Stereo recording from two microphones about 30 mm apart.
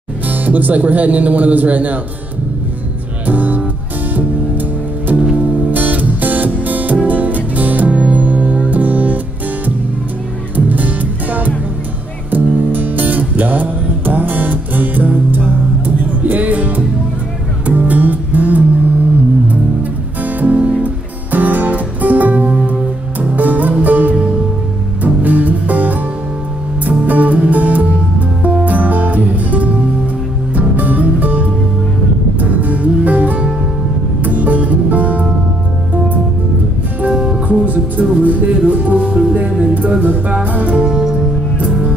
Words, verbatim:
Looks like we're heading into one of those right now. La, da, da, da, da. Yeah. Cruising to a little ukulele lullaby.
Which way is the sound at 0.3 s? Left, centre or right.
Right.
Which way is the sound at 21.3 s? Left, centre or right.
Right.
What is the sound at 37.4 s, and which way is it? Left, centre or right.
Music, right.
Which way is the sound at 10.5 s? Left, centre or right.
Right.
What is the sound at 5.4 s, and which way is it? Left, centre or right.
Music, right.